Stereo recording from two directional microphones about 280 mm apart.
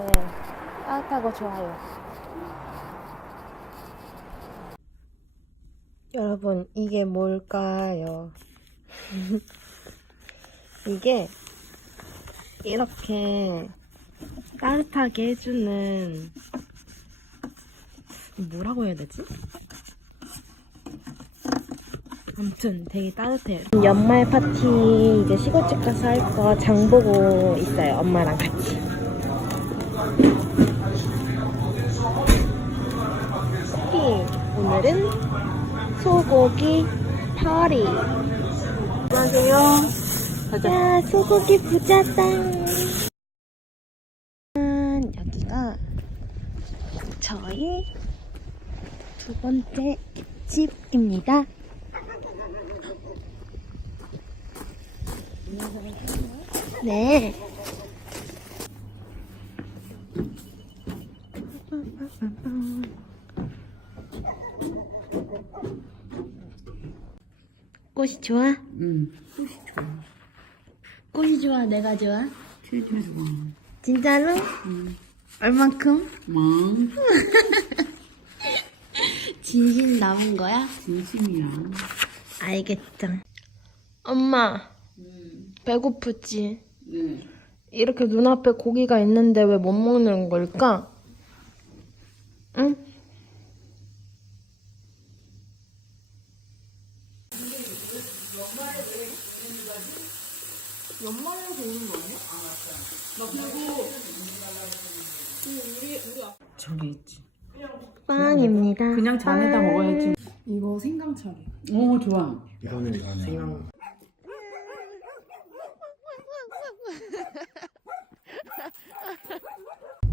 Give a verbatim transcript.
네, 따뜻하고 좋아요. 여러분, 이게 뭘까요? 이게 이렇게 따뜻하게 해주는, 뭐라고 해야 되지? 아무튼 되게 따뜻해요. 연말 파티 이제 시골집 가서 할 거 장 보고 있어요. 엄마랑 같이. 오늘은 소고기 파리. 안녕하세요. 야, 소고기 부자당. 여기가 저희 두 번째 집입니다. 네. 꽃이 좋아? 응, 꽃이 좋아. 꽃이 좋아? 내가 좋아? 제일 좋아. 진짜로? 응. 얼만큼? 응. 진심 나온 거야? 진심이야. 알겠죠. 엄마, 응. 배고프지? 응. 이렇게 눈앞에 고기가 있는데 왜 못 먹는 걸까? 응? 연말에서 오는 거 아니야? 아, 맞다. 나 그리고 우리 우리 저기 있지. 빵입니다. 그냥 잔에다 빵. 먹어야지. 이거 생강차리. 오, 좋아. 이거는 생강.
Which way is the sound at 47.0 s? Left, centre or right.
Centre.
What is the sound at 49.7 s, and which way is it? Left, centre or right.
A woman's voice, centre.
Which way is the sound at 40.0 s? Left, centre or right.
Centre.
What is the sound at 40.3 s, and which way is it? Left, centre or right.
Vehicle, right.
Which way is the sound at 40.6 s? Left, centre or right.
Left.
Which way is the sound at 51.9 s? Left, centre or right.
Left.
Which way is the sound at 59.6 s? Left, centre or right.
Centre.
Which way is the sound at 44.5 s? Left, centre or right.
Centre.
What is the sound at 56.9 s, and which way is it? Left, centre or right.
Walk, centre.